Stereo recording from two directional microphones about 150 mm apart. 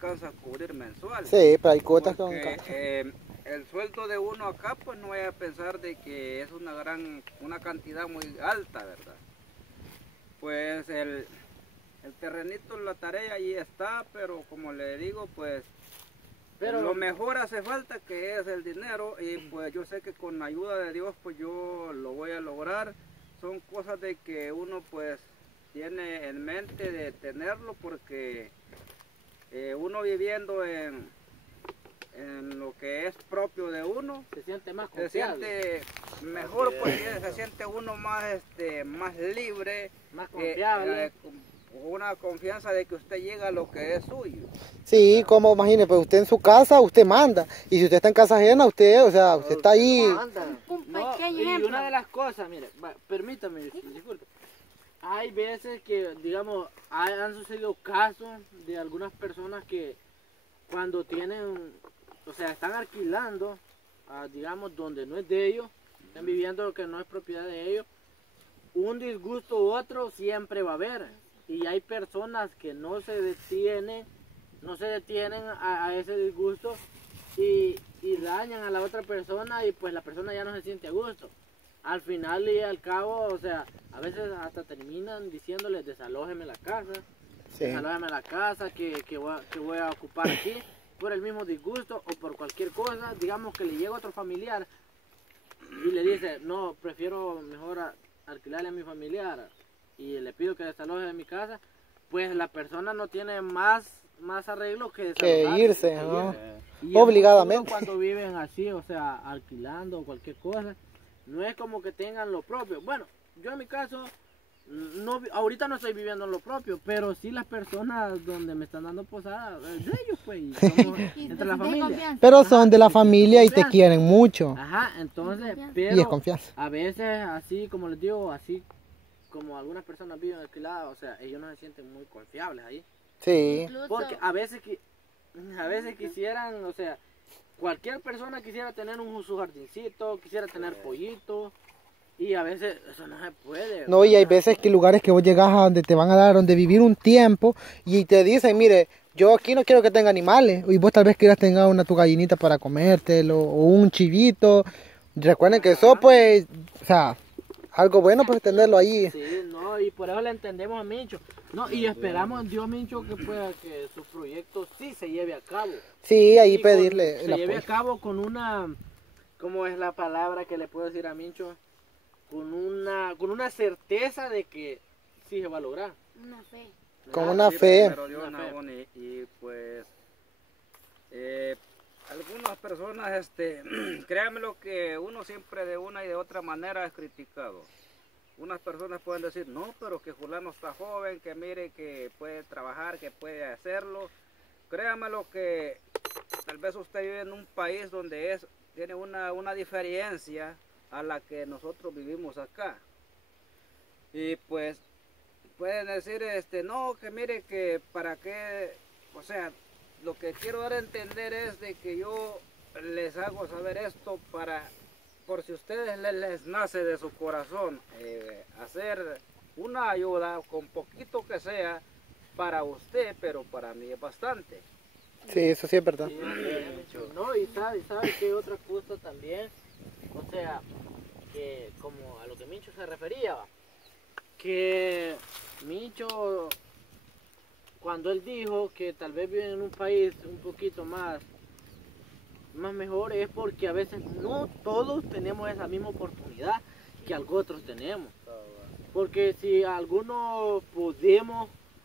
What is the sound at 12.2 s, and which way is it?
Speech, 10° left (ahead or behind).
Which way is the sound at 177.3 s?
20° right (ahead or behind).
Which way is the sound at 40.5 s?
20° left (ahead or behind).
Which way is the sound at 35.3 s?
5° left (ahead or behind).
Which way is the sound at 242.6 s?
5° right (ahead or behind).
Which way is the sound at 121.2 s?
15° left (ahead or behind).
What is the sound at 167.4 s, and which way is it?
Speech, 5° left (ahead or behind).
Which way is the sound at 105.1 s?
10° right (ahead or behind).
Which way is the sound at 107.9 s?
10° left (ahead or behind).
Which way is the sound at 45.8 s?
25° right (ahead or behind).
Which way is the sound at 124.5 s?
10° left (ahead or behind).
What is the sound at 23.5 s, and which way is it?
Speech, 5° left (ahead or behind).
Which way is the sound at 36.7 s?
15° right (ahead or behind).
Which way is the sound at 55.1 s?
15° left (ahead or behind).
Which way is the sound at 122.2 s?
5° right (ahead or behind).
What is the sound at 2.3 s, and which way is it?
Speech, 5° left (ahead or behind).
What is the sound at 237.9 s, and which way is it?
Speech, 10° right (ahead or behind).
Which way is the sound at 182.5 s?
10° right (ahead or behind).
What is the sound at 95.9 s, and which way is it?
Speech, 10° left (ahead or behind).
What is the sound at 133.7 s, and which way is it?
Speech, 25° left (ahead or behind).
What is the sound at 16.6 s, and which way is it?
A man's voice, 25° left (ahead or behind).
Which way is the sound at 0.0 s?
Centre (ahead or behind).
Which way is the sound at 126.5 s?
5° left (ahead or behind).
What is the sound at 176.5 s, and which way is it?
Speech, 25° left (ahead or behind).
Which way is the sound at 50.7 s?
15° left (ahead or behind).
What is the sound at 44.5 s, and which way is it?
Speech, 25° right (ahead or behind).